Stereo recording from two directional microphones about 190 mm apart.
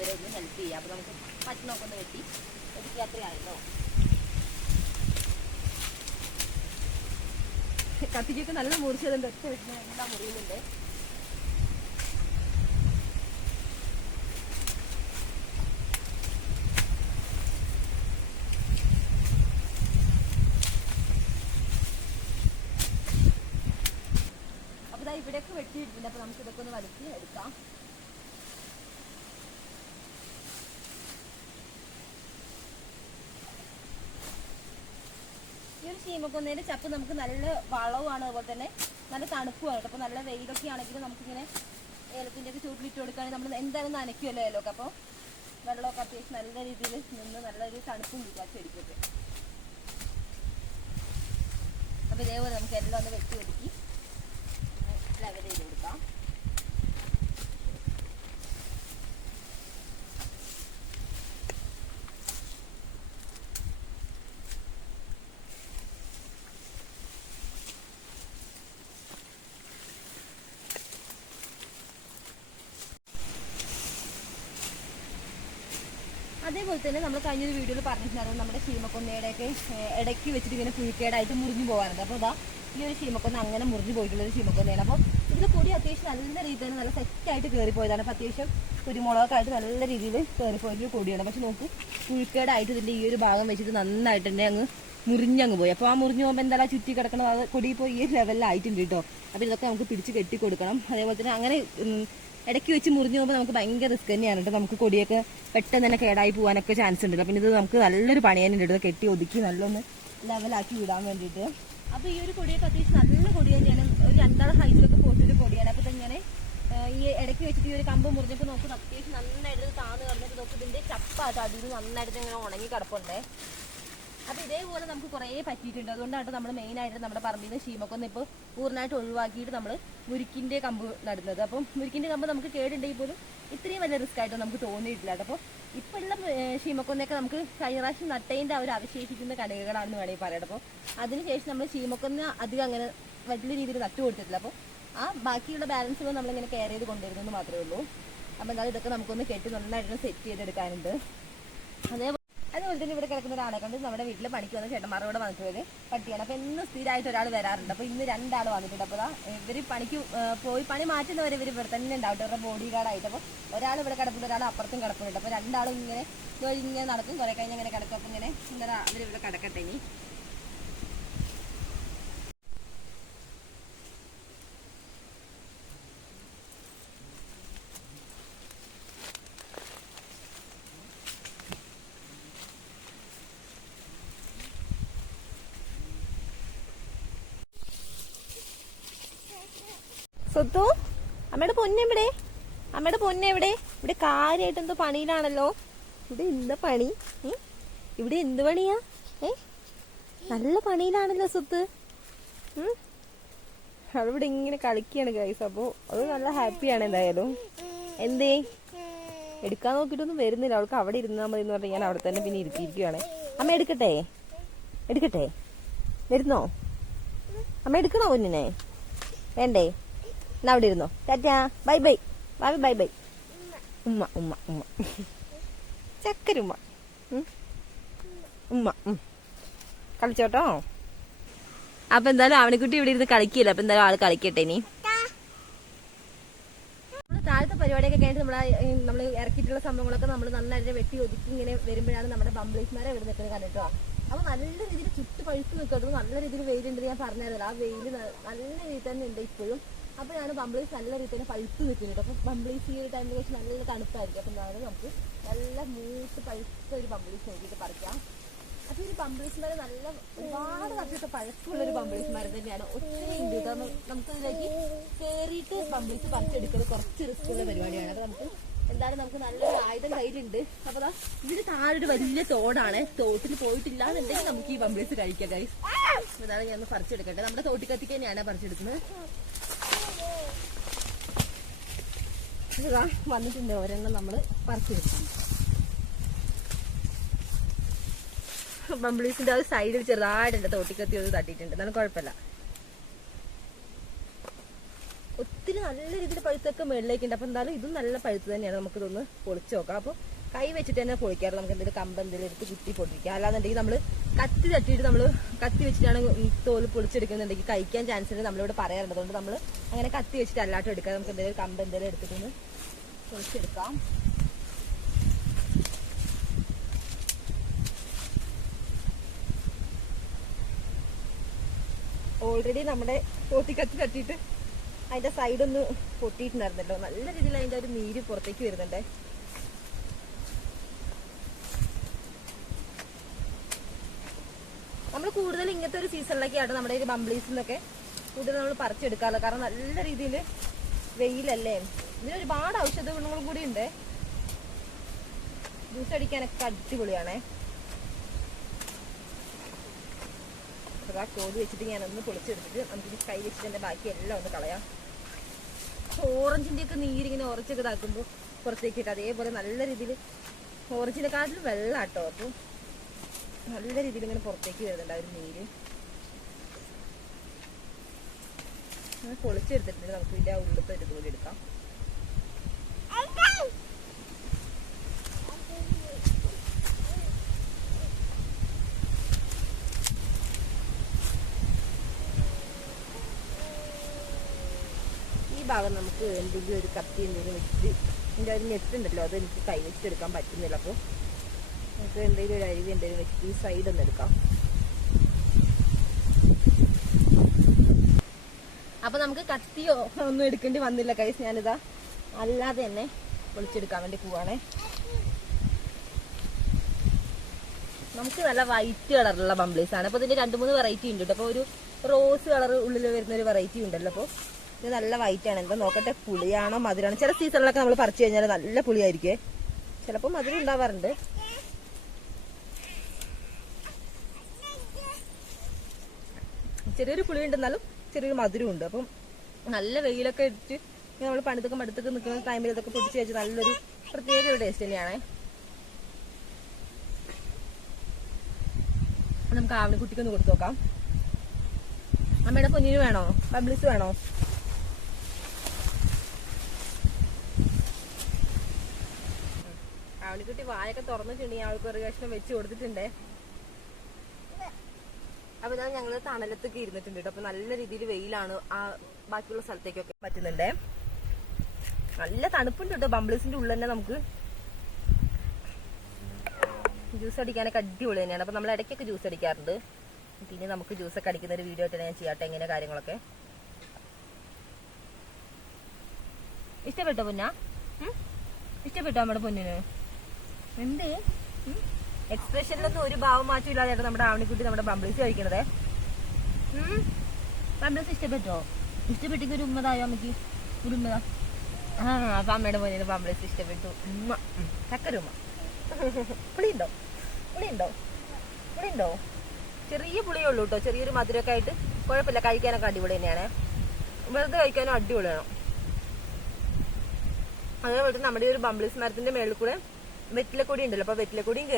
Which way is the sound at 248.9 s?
15° right (ahead or behind).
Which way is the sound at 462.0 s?
10° right (ahead or behind).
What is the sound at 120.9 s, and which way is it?
Speech, 5° left (ahead or behind).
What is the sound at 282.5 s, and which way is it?
Speech, 50° right (ahead or behind).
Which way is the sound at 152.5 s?
5° right (ahead or behind).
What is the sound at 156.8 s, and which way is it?
A woman's voice, 10° right (ahead or behind).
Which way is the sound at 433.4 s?
40° left (ahead or behind).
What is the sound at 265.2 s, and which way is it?
Speech, 30° right (ahead or behind).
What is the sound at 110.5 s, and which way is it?
Speech, 30° right (ahead or behind).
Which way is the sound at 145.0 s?
15° right (ahead or behind).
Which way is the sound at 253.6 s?
25° right (ahead or behind).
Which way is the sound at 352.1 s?
Centre (ahead or behind).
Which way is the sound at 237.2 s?
Centre (ahead or behind).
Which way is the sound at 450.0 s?
5° right (ahead or behind).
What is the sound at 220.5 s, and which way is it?
Speech, 10° left (ahead or behind).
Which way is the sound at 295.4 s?
5° left (ahead or behind).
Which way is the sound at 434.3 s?
Centre (ahead or behind).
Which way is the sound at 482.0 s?
15° right (ahead or behind).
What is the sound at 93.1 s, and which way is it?
Speech, 45° right (ahead or behind).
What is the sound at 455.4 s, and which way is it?
Speech, 15° right (ahead or behind).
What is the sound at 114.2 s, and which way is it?
Speech, 5° right (ahead or behind).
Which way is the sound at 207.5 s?
5° right (ahead or behind).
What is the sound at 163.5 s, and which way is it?
Speech, 10° right (ahead or behind).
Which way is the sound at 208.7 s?
5° right (ahead or behind).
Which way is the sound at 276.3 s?
65° right (ahead or behind).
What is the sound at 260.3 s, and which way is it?
Speech, 15° right (ahead or behind).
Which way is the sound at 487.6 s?
5° right (ahead or behind).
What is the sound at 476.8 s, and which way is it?
Speech, 5° right (ahead or behind).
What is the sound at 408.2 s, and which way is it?
Speech, centre (ahead or behind).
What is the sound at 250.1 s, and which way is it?
Speech, 15° right (ahead or behind).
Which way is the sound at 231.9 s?
Centre (ahead or behind).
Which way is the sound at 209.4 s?
5° left (ahead or behind).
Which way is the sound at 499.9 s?
5° right (ahead or behind).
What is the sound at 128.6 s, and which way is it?
Speech, centre (ahead or behind).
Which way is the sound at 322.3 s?
5° left (ahead or behind).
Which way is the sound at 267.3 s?
40° right (ahead or behind).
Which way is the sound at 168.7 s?
50° right (ahead or behind).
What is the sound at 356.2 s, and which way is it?
Speech, centre (ahead or behind).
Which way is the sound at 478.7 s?
5° right (ahead or behind).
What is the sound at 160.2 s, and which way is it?
A woman's voice, 10° right (ahead or behind).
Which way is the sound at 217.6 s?
10° left (ahead or behind).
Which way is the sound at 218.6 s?
Centre (ahead or behind).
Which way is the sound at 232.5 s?
Centre (ahead or behind).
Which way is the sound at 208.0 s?
10° left (ahead or behind).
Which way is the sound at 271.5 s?
65° right (ahead or behind).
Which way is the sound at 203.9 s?
10° left (ahead or behind).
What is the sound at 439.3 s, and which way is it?
Speech, centre (ahead or behind).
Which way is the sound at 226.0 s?
5° left (ahead or behind).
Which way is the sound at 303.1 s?
Centre (ahead or behind).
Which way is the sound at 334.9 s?
Centre (ahead or behind).